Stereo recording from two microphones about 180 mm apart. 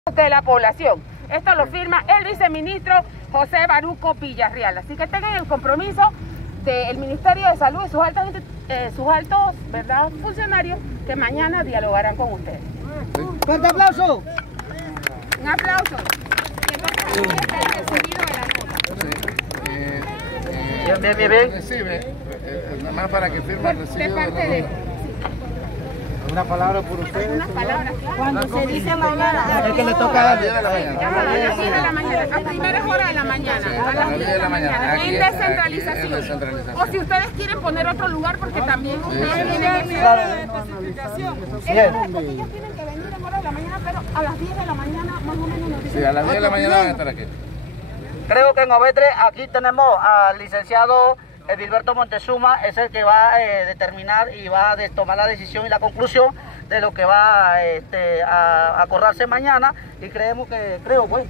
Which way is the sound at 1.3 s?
30° left (ahead or behind).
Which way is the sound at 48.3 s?
40° left (ahead or behind).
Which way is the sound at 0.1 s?
55° left (ahead or behind).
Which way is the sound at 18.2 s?
70° right (ahead or behind).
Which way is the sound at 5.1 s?
15° left (ahead or behind).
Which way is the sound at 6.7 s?
20° left (ahead or behind).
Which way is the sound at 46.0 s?
20° left (ahead or behind).